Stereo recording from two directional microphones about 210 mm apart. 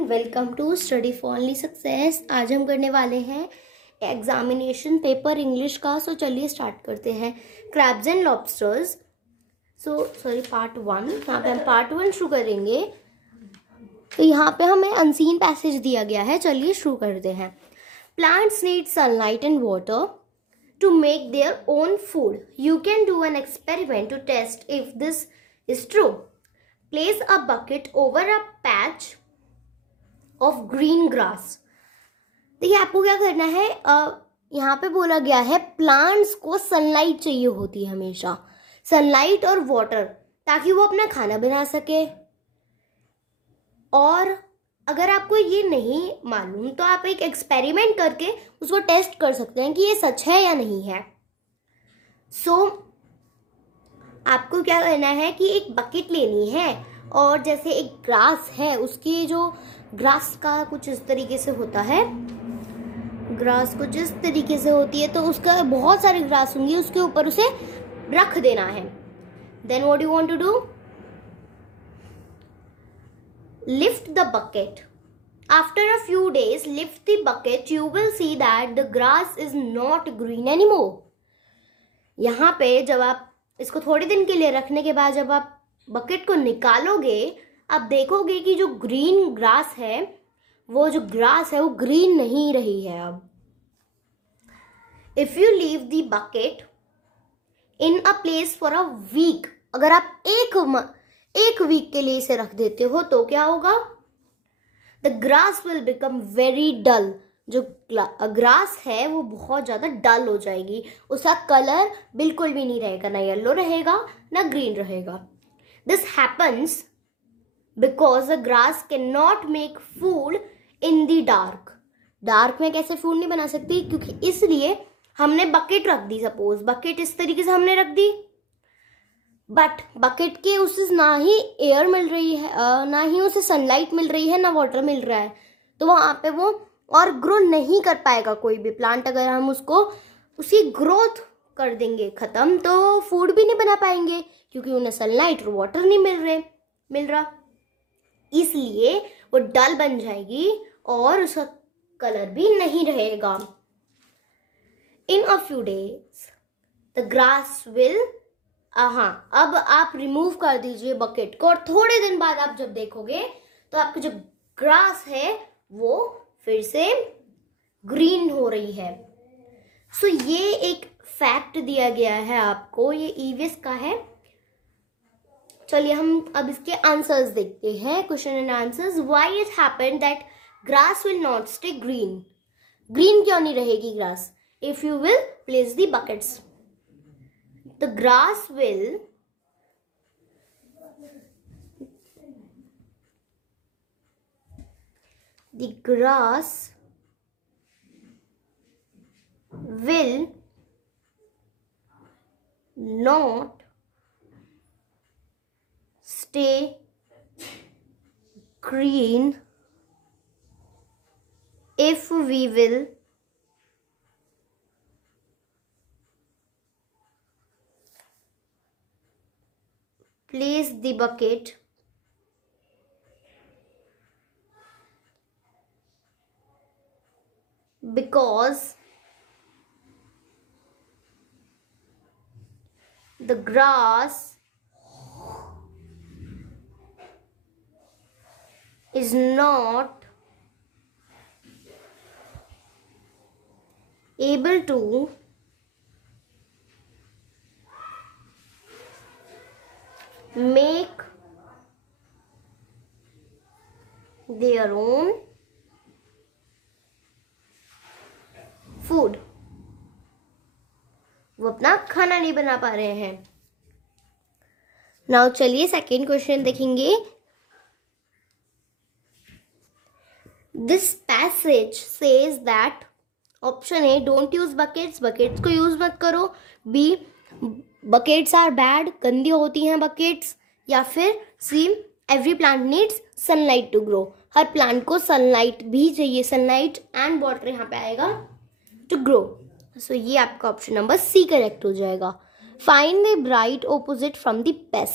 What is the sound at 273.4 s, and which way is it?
A woman's voice, 50° right (ahead or behind).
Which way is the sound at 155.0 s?
30° right (ahead or behind).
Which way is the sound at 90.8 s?
30° right (ahead or behind).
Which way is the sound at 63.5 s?
35° right (ahead or behind).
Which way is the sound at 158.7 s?
25° right (ahead or behind).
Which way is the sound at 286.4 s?
40° right (ahead or behind).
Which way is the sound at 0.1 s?
15° right (ahead or behind).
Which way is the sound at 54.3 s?
30° right (ahead or behind).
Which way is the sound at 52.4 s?
35° right (ahead or behind).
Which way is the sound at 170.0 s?
30° right (ahead or behind).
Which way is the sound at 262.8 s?
35° right (ahead or behind).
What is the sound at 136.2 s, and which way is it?
Speech, 15° right (ahead or behind).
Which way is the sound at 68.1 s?
30° right (ahead or behind).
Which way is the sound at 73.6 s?
25° right (ahead or behind).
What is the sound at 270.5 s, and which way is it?
A woman's voice, 40° right (ahead or behind).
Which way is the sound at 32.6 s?
30° right (ahead or behind).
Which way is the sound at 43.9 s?
35° right (ahead or behind).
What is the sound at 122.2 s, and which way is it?
A child's voice, 20° right (ahead or behind).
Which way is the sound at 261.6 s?
60° right (ahead or behind).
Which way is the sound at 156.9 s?
30° right (ahead or behind).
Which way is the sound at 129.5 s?
25° right (ahead or behind).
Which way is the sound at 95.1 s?
35° right (ahead or behind).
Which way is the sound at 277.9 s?
30° right (ahead or behind).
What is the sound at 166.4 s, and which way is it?
A woman's voice, 30° right (ahead or behind).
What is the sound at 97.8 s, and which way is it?
Speech, 30° right (ahead or behind).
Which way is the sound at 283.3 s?
30° right (ahead or behind).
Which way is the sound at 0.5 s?
40° right (ahead or behind).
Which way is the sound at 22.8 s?
40° right (ahead or behind).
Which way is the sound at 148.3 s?
30° right (ahead or behind).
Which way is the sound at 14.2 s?
20° right (ahead or behind).